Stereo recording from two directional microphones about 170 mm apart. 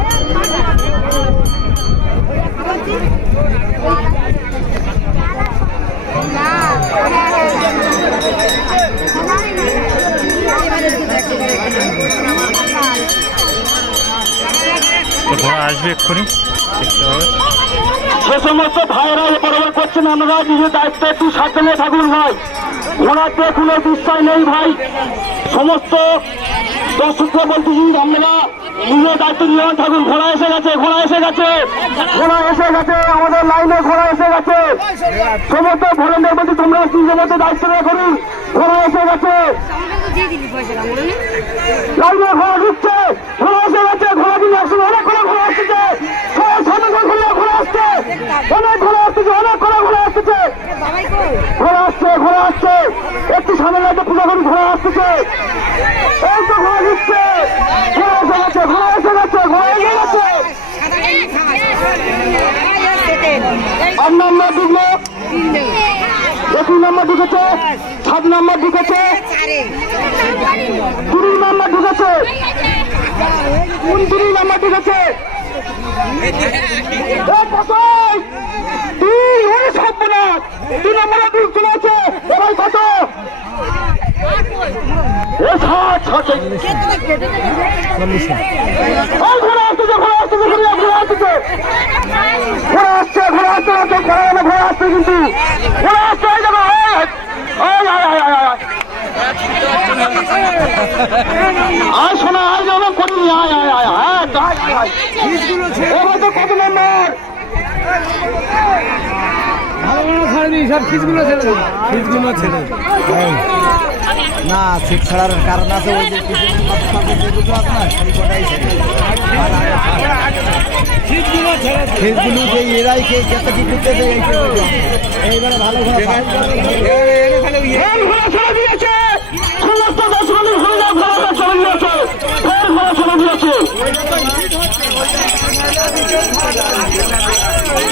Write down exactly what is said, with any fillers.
ঘোড়া আসবে এক্ষুনি দেখতে হবে। সে সমস্ত ভাইরা বরাবর করছেন, আমরা নিজের দায়িত্ব একটু সাবধানে থাকুন ভাই। ঘোড়াতে কোনো বিশ্বাস নেই ভাই। সমস্ত দর্শকরা বলতেছি আমরা নিজের দায়িত্ব নিয়ে থাকুন। ঘোড়া এসে গেছে, ঘোড়া এসে গেছে, ঘোড়া এসে গেছে, আমাদের লাইনে ঘোড়া এসে গেছে। সমস্ত ভলেন্টিয়ার বলতে তোমরা নিজের মধ্যে দায়িত্ব নিয়ে করুন। ঘোড়া এসে গেছে, লাইনে ঘোড়া ঢুকছে, ঘোড়া এসে গেছে। ঘোড়া কিন্তু আসলে অনেক করে ঘোড়া আসছে, ঘোড়া আসছে, অনেক ঘোড়া আসছে, অনেক করে ঘোড়া আসছে, ঘোড়া আসছে, ঘোড়া আসছে। একটু সামনে লাইটে পূজা করুন, ঘোড়া আসছে। এই তো ঘোড়া ঢুকছে, ঘোড়া এসে গেছে, ঘোড়া এসে গেছে, ঘোড়া এসে গেছে। আট নম্বর ঢুকলো, একুশ নম্বর ঢুকেছে, সাত নম্বর ঢুকেছে, কুড়ি নম্বর ঢুকেছে, উনত্রিশ নম্বর ঢুকেছে, দুই নম্বরে দুই চলে আছে। এবার কত? ঘোড়া আসতেছে, ঘোড়া আসতেছে, ঘোড়া আসতেছে, ঘোড়া আসতেছে, ঘোড়া আসছে, ঘোড়া আসতে আসতে ঘোড়া ঘোড়া আসছে, কিন্তু ঘোড়া আসতে হয়ে যাবে। আয় শোনা, আয় যাবে কঠিন, আয় আয় আয় আয় এবার তো কত নম্বর? সব ফিজগুলো ছেড়ে ফিজগুলো ছেড়ে না, সিট ছাড়ার কারণ আছে। ওই যে ফিজগুলো যে এরাই কে যেতে কি করতে এইবারে ভালো ছেড়ে দিয়েছে। সমস্ত দর্শকদের ছেড়ে দিয়েছে, ছেড়ে দিয়েছে।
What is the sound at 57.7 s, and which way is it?
Music, 35° left (ahead or behind).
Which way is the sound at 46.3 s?
25° left (ahead or behind).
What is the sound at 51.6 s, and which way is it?
A man's voice, 30° left (ahead or behind).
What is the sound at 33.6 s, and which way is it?
A man's voice, 5° left (ahead or behind).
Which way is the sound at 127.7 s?
45° left (ahead or behind).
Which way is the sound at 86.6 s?
50° left (ahead or behind).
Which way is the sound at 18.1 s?
40° left (ahead or behind).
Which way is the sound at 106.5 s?
60° left (ahead or behind).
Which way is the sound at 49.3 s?
25° left (ahead or behind).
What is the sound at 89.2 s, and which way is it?
Speech, 30° left (ahead or behind).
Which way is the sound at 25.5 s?
40° left (ahead or behind).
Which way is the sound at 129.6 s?
35° left (ahead or behind).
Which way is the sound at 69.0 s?
60° left (ahead or behind).